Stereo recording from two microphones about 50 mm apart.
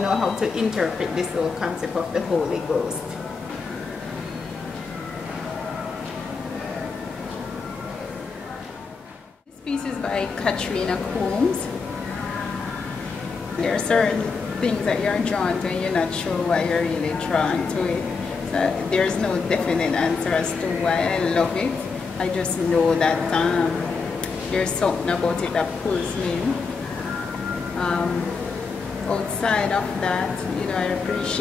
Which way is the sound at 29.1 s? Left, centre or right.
Centre.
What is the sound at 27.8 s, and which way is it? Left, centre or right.
A woman's voice, centre.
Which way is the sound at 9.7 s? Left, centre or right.
Centre.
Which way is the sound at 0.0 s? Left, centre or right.
Centre.